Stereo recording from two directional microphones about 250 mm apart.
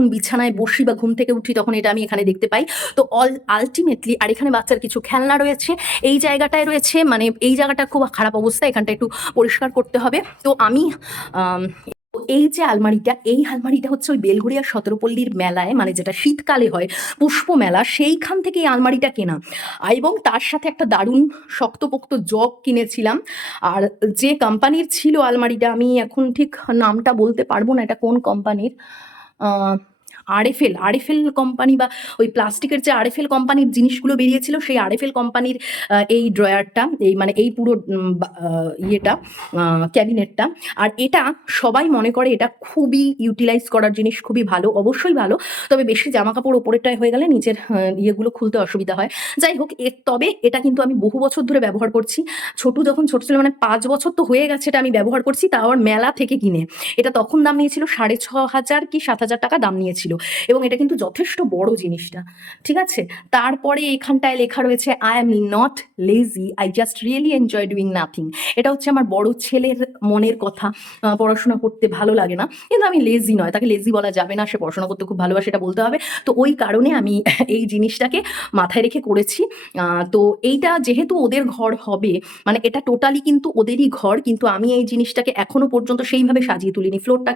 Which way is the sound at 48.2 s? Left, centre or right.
Centre.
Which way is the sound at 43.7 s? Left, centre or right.
Centre.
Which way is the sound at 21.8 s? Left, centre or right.
Centre.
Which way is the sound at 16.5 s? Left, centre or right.
Centre.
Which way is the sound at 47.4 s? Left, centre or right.
Right.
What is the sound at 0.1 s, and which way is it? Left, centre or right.
Speech, centre.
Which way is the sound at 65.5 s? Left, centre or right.
Centre.